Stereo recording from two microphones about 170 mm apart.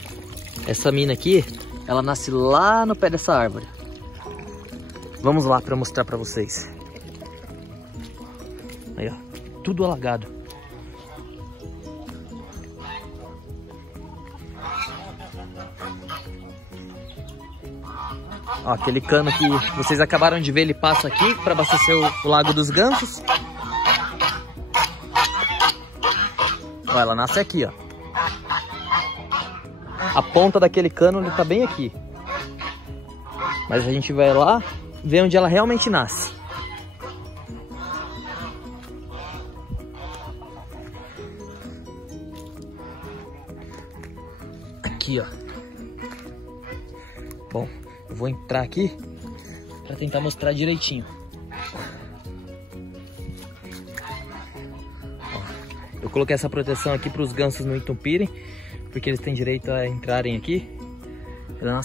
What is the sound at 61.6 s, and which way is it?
Speech, 10° left (ahead or behind).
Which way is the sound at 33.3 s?
10° right (ahead or behind).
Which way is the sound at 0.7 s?
5° right (ahead or behind).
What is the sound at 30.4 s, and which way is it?
Speech, 10° right (ahead or behind).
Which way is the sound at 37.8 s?
35° right (ahead or behind).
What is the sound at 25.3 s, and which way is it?
Chicken, 40° right (ahead or behind).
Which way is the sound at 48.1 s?
Centre (ahead or behind).